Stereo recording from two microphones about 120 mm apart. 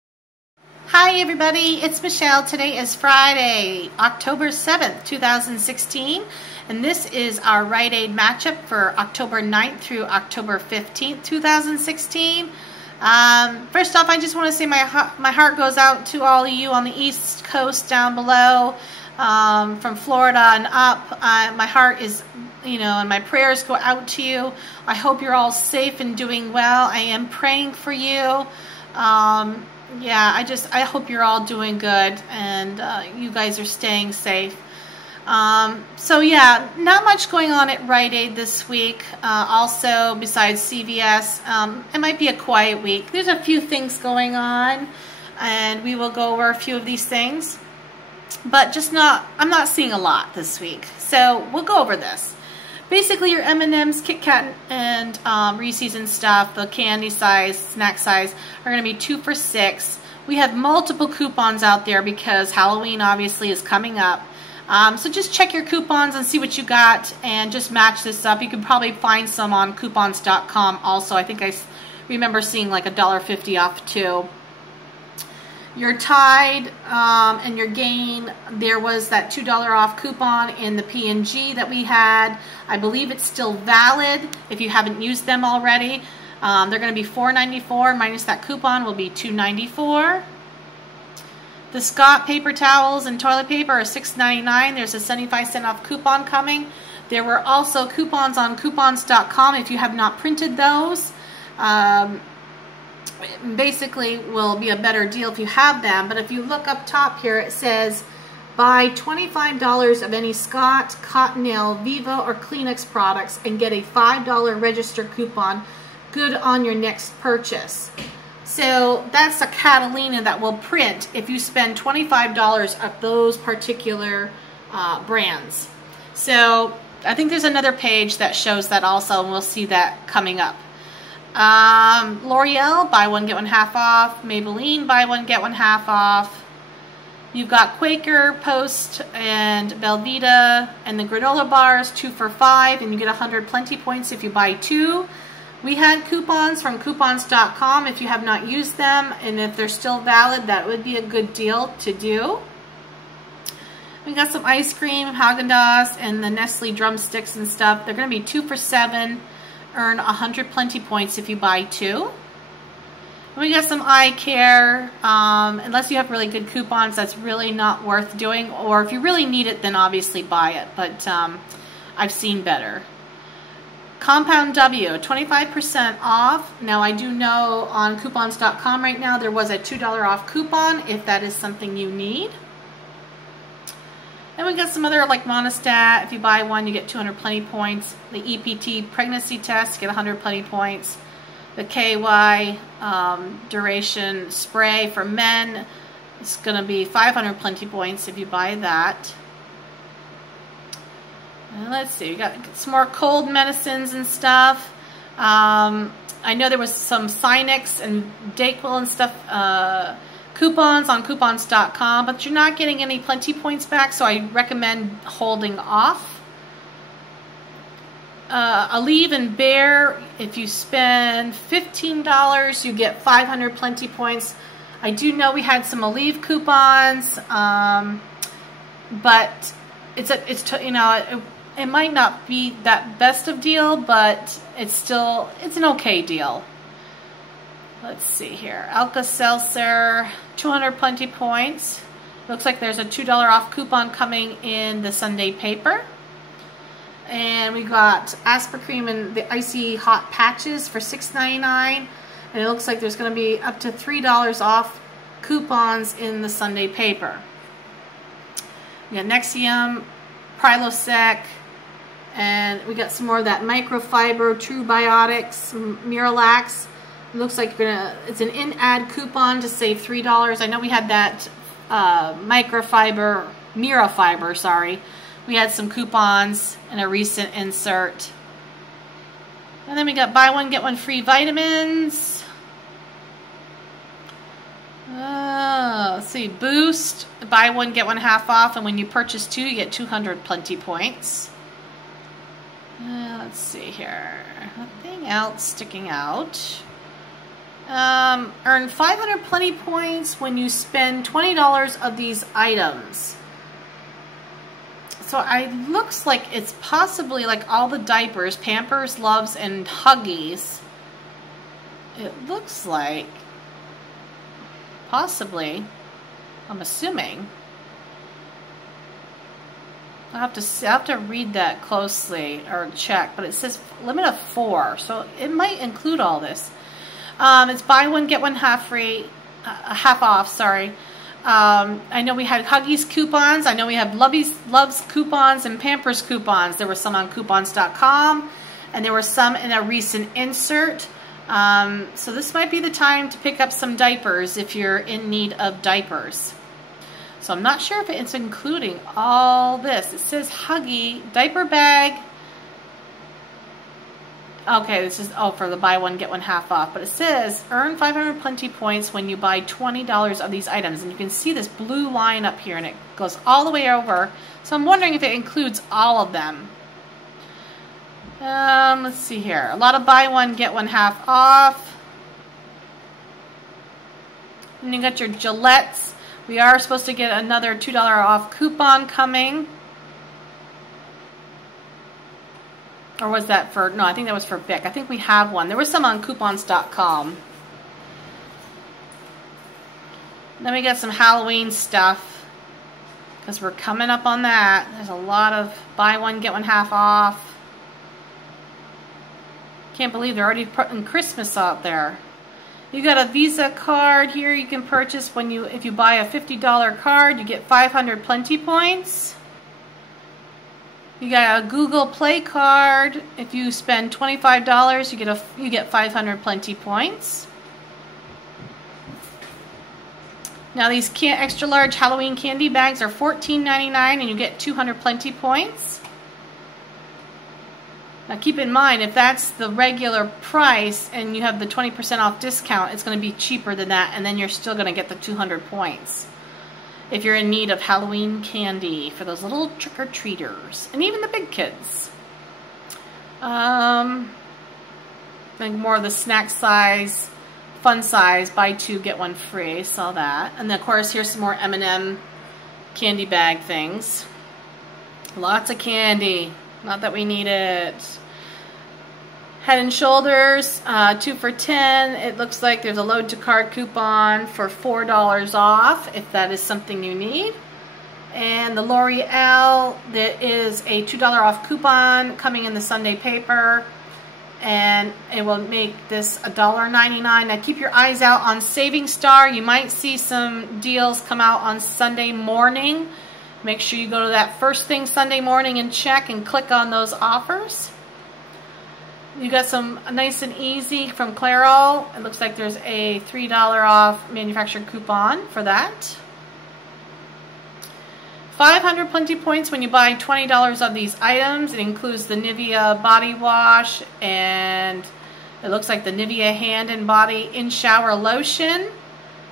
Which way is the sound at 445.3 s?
15° right (ahead or behind).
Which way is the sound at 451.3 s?
30° right (ahead or behind).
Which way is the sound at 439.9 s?
10° right (ahead or behind).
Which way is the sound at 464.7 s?
15° right (ahead or behind).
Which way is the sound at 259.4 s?
15° right (ahead or behind).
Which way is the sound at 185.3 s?
15° right (ahead or behind).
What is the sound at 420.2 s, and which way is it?
Speech, 5° right (ahead or behind).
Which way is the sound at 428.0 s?
15° right (ahead or behind).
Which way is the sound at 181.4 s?
15° right (ahead or behind).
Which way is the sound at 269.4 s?
20° right (ahead or behind).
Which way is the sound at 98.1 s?
30° right (ahead or behind).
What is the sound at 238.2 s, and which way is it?
A woman's voice, 10° right (ahead or behind).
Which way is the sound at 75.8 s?
35° right (ahead or behind).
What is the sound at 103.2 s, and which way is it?
A woman's voice, 30° right (ahead or behind).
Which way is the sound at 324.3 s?
15° right (ahead or behind).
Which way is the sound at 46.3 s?
10° right (ahead or behind).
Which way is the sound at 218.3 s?
5° right (ahead or behind).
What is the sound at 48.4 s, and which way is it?
A woman's voice, 10° right (ahead or behind).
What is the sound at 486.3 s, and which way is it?
A woman's voice, 10° right (ahead or behind).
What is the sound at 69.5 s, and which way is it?
A woman's voice, 10° right (ahead or behind).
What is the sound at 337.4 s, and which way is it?
A woman's voice, 25° right (ahead or behind).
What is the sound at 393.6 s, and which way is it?
A woman's voice, 10° right (ahead or behind).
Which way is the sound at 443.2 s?
15° right (ahead or behind).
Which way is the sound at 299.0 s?
25° right (ahead or behind).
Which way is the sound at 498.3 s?
10° right (ahead or behind).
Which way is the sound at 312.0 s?
Centre (ahead or behind).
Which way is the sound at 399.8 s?
10° right (ahead or behind).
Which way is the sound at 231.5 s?
10° right (ahead or behind).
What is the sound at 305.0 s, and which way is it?
A woman's voice, 15° right (ahead or behind).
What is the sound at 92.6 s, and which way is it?
A woman's voice, 5° right (ahead or behind).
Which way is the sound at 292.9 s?
Centre (ahead or behind).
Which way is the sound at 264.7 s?
15° right (ahead or behind).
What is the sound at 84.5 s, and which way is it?
A woman's voice, 10° right (ahead or behind).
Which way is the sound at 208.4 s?
15° right (ahead or behind).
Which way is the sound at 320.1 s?
5° right (ahead or behind).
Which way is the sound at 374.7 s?
15° right (ahead or behind).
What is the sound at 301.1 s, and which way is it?
Speech, 20° right (ahead or behind).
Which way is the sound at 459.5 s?
10° right (ahead or behind).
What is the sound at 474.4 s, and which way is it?
A woman's voice, 20° right (ahead or behind).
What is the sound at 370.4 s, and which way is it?
A woman's voice, 10° right (ahead or behind).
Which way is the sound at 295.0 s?
5° right (ahead or behind).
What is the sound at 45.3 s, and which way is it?
A woman's voice, 10° right (ahead or behind).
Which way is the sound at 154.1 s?
15° right (ahead or behind).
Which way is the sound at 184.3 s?
15° right (ahead or behind).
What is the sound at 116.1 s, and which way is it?
A woman's voice, 20° right (ahead or behind).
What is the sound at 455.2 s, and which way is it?
A woman's voice, 10° right (ahead or behind).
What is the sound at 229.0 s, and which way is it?
A woman's voice, 20° right (ahead or behind).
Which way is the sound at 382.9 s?
15° right (ahead or behind).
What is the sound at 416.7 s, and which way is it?
Speech, 5° right (ahead or behind).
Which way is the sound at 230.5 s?
15° right (ahead or behind).